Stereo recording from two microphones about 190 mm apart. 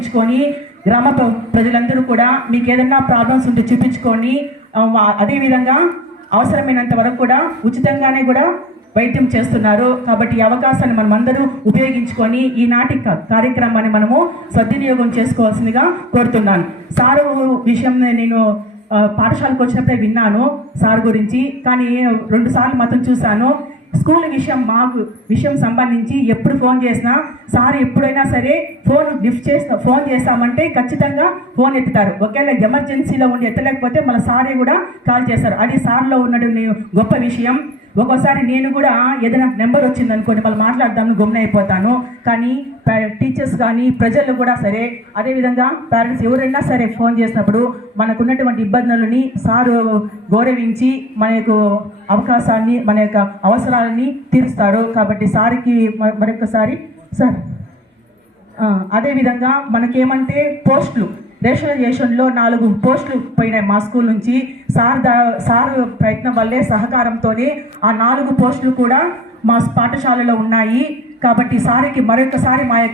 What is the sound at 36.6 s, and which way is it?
A woman's voice, 40° right (ahead or behind).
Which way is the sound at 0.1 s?
35° right (ahead or behind).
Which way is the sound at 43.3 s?
35° right (ahead or behind).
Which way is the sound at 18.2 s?
40° right (ahead or behind).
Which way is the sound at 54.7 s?
35° right (ahead or behind).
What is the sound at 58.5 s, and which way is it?
Speech, 35° right (ahead or behind).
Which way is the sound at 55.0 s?
35° right (ahead or behind).